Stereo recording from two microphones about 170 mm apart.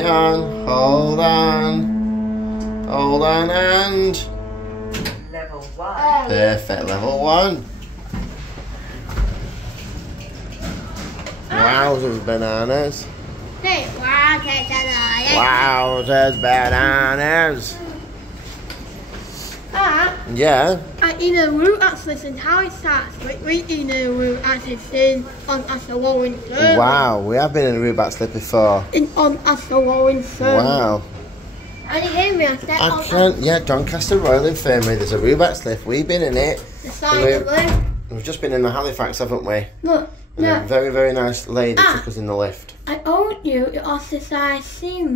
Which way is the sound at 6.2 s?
30° left (ahead or behind).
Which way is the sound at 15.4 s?
10° left (ahead or behind).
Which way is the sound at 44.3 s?
90° left.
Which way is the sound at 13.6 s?
65° left (ahead or behind).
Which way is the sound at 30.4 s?
30° left (ahead or behind).